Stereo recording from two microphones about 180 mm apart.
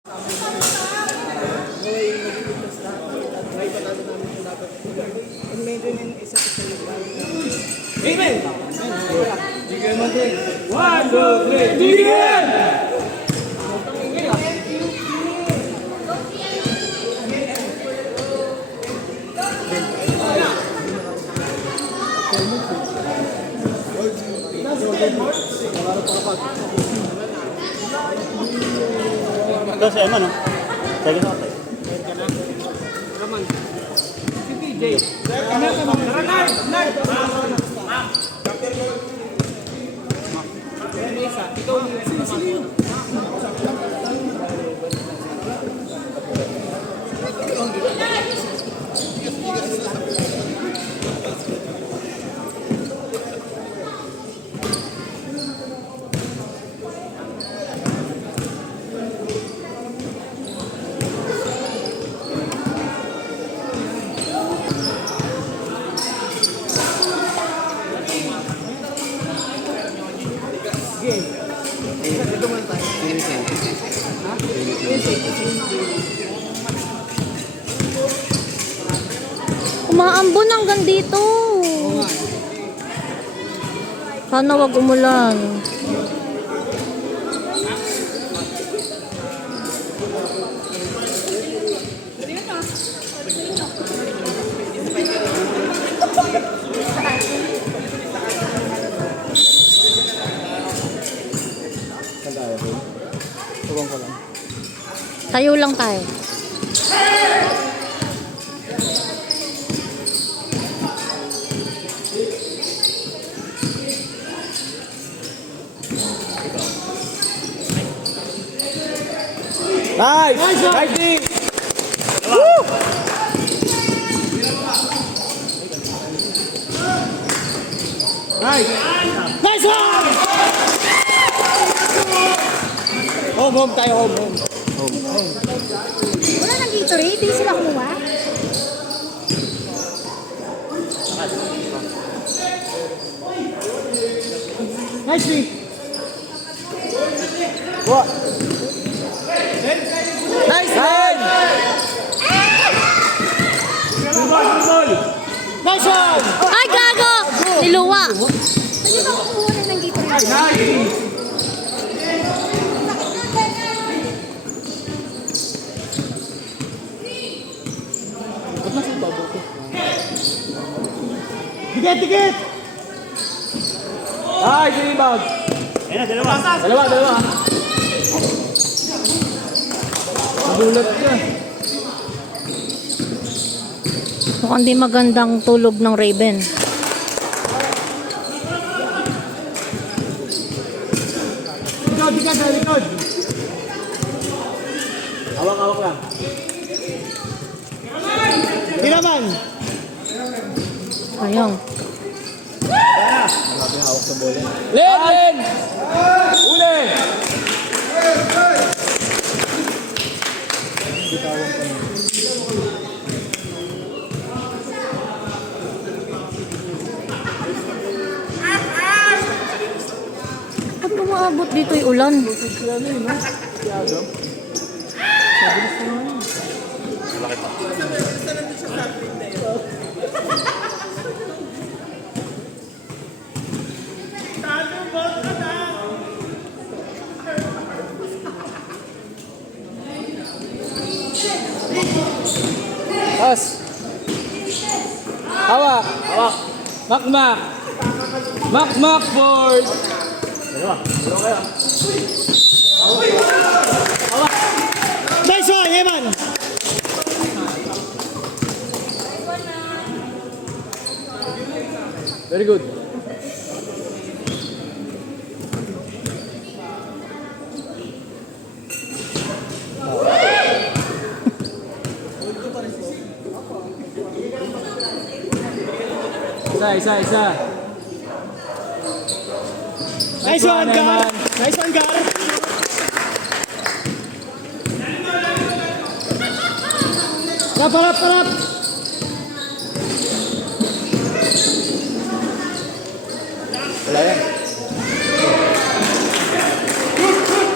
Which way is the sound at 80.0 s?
5° right (ahead or behind).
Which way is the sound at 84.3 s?
5° left (ahead or behind).